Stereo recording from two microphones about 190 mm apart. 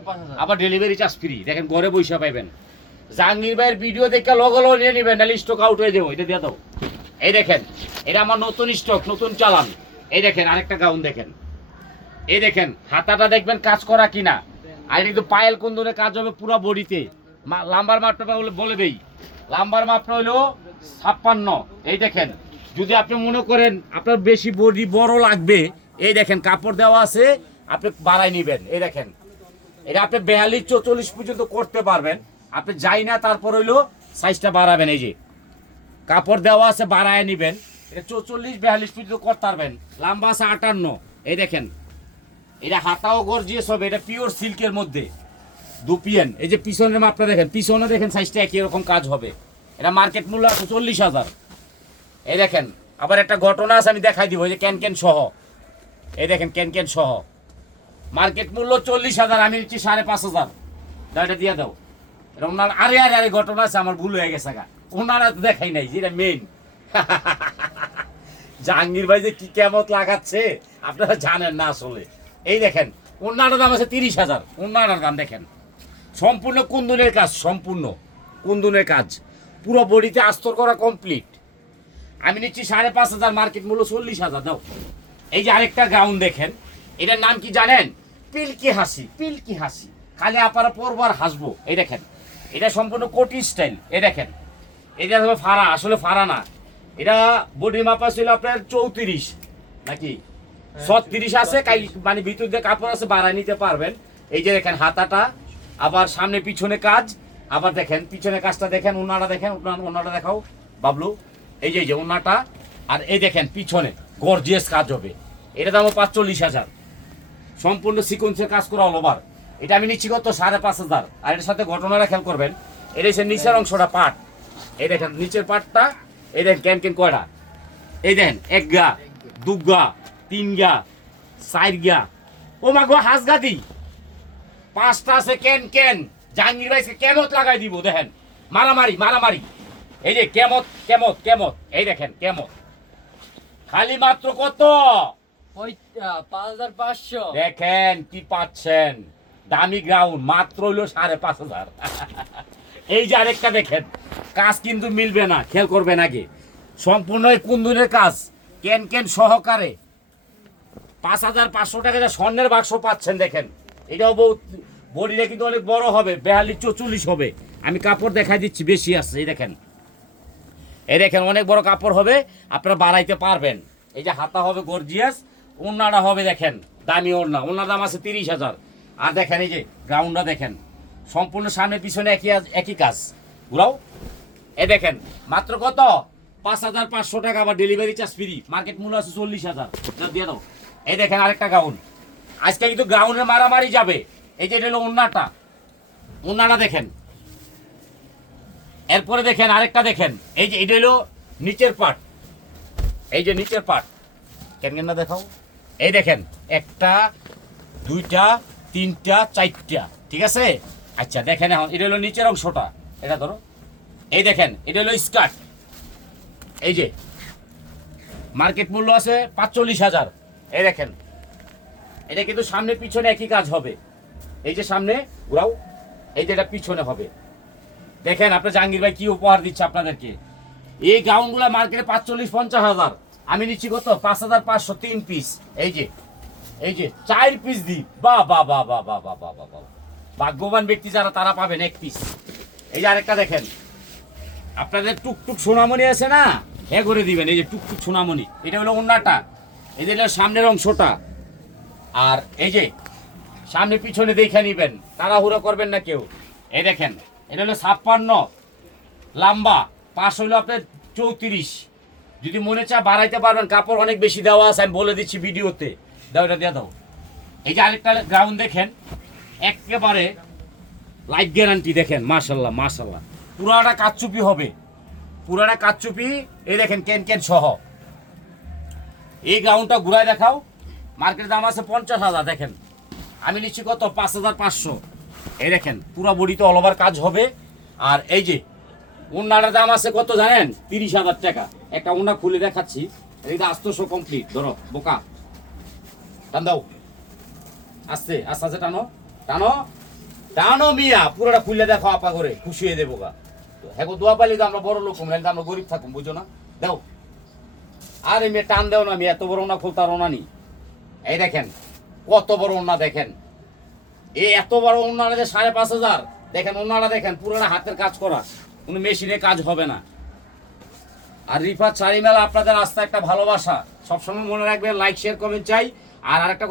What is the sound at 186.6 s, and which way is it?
Speech, 45° left (ahead or behind).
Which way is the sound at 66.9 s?
20° left (ahead or behind).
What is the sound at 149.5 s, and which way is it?
A man's voice, 40° left (ahead or behind).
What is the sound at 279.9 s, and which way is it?
A man's voice, 20° left (ahead or behind).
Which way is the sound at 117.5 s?
45° left (ahead or behind).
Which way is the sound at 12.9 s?
40° left (ahead or behind).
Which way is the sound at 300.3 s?
20° left (ahead or behind).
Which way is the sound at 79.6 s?
50° left (ahead or behind).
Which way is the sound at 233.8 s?
15° left (ahead or behind).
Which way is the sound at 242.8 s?
15° left (ahead or behind).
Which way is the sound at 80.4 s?
25° left (ahead or behind).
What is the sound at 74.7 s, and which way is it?
Speech, 60° left (ahead or behind).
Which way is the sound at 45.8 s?
50° left (ahead or behind).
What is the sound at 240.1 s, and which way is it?
Speech, 15° left (ahead or behind).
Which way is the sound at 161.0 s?
45° left (ahead or behind).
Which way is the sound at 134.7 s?
45° left (ahead or behind).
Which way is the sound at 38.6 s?
20° left (ahead or behind).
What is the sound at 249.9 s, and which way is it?
A man's voice, 35° left (ahead or behind).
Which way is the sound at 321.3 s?
60° left (ahead or behind).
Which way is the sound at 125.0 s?
20° left (ahead or behind).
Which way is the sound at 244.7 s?
55° left (ahead or behind).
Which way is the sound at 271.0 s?
50° left (ahead or behind).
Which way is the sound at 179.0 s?
15° left (ahead or behind).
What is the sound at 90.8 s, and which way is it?
A man's voice, 20° left (ahead or behind).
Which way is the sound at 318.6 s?
65° left (ahead or behind).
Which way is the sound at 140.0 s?
25° left (ahead or behind).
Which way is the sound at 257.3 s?
30° left (ahead or behind).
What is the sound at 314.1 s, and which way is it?
A man's voice, 20° left (ahead or behind).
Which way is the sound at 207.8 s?
35° left (ahead or behind).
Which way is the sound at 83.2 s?
25° left (ahead or behind).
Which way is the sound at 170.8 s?
45° left (ahead or behind).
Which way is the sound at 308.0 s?
15° left (ahead or behind).